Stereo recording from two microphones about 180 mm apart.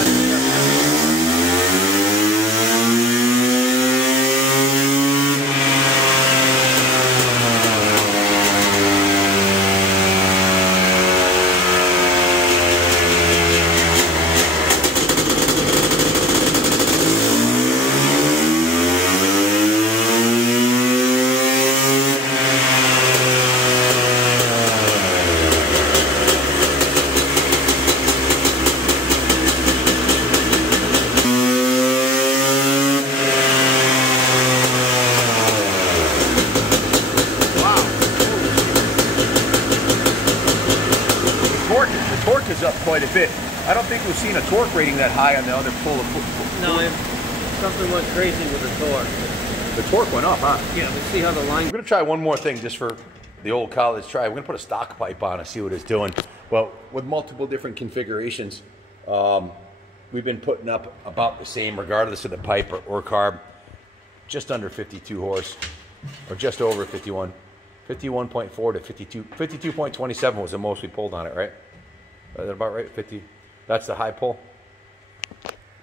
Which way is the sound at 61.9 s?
Centre (ahead or behind).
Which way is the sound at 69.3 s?
15° right (ahead or behind).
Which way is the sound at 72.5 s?
10° right (ahead or behind).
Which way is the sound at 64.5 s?
10° right (ahead or behind).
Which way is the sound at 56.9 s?
20° right (ahead or behind).